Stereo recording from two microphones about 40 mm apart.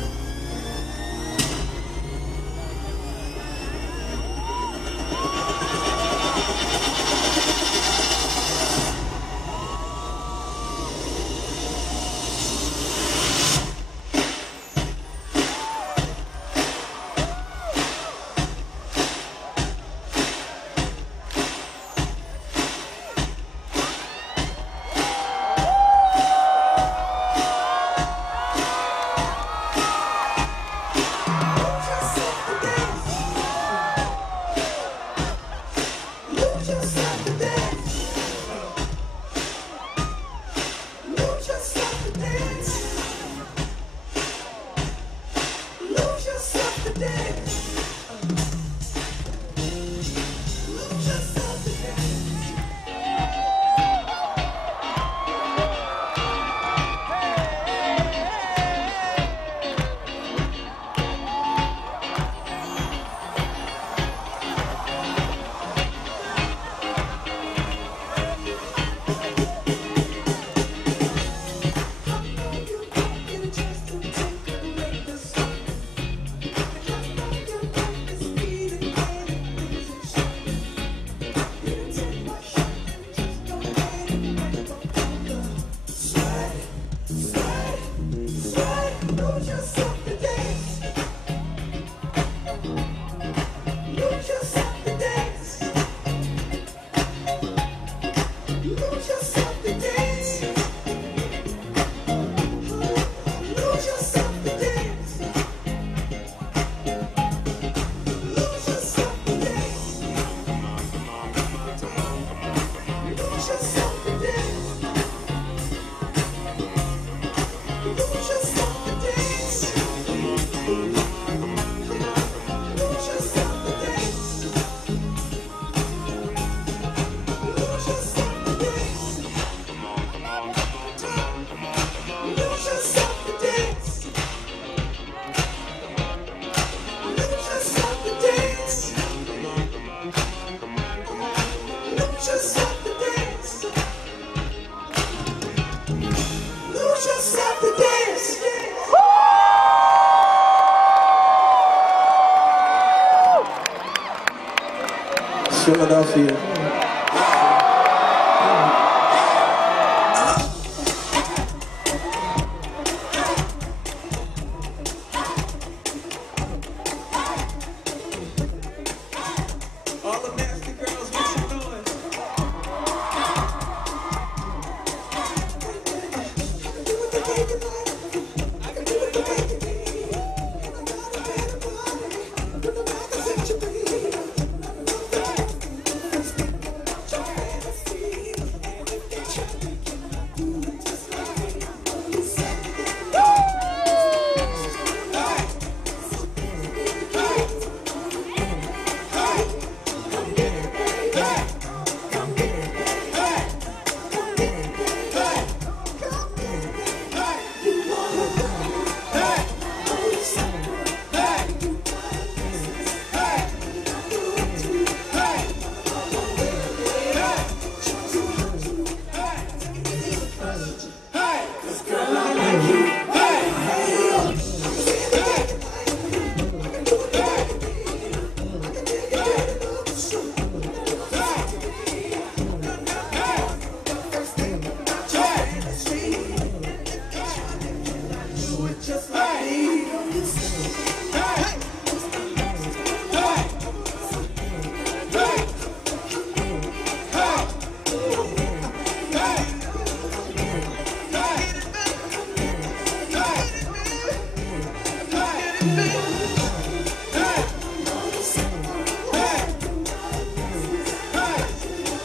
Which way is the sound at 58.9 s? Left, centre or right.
Right.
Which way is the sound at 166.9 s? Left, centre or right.
Centre.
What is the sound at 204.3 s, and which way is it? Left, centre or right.
Music, centre.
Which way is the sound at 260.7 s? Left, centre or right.
Centre.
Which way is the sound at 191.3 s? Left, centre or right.
Centre.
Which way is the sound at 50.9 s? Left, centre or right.
Centre.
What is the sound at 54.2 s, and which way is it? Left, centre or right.
Music, centre.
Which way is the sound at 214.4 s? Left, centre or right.
Centre.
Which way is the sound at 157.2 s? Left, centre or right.
Centre.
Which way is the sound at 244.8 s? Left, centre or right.
Centre.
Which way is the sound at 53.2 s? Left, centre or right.
Centre.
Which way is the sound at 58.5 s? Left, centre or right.
Centre.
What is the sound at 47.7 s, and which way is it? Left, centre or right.
Music, centre.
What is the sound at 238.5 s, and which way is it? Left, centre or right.
Music, centre.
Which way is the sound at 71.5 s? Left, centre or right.
Centre.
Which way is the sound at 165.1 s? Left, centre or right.
Centre.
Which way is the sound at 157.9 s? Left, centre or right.
Centre.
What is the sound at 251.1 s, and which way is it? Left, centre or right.
Music, centre.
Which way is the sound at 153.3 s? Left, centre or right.
Centre.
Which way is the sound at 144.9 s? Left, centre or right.
Centre.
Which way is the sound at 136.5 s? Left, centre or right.
Centre.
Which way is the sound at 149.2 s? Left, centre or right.
Centre.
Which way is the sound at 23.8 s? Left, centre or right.
Centre.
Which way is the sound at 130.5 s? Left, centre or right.
Centre.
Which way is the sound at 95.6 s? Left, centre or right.
Centre.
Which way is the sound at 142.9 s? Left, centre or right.
Centre.